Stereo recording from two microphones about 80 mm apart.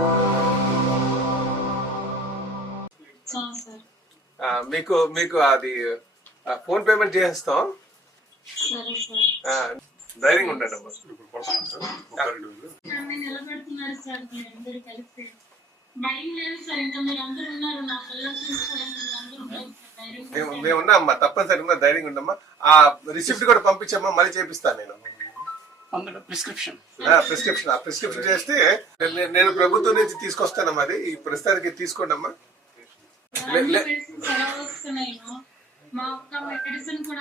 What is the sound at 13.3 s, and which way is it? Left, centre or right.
Speech, left.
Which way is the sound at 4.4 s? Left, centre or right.
Centre.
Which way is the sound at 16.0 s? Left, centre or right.
Centre.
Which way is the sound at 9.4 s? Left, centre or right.
Centre.